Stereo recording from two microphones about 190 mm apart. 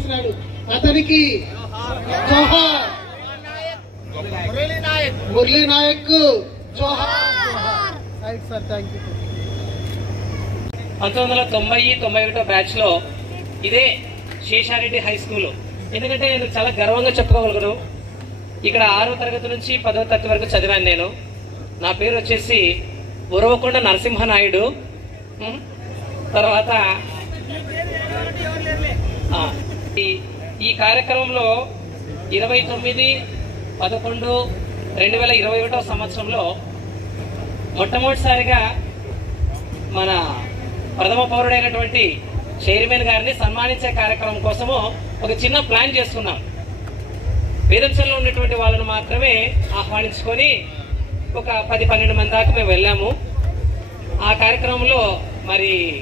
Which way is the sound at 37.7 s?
35° right (ahead or behind).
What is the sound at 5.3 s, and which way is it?
A man's voice, 25° right (ahead or behind).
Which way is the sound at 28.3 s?
20° right (ahead or behind).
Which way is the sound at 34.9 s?
30° right (ahead or behind).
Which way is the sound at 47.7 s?
35° right (ahead or behind).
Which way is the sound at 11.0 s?
30° right (ahead or behind).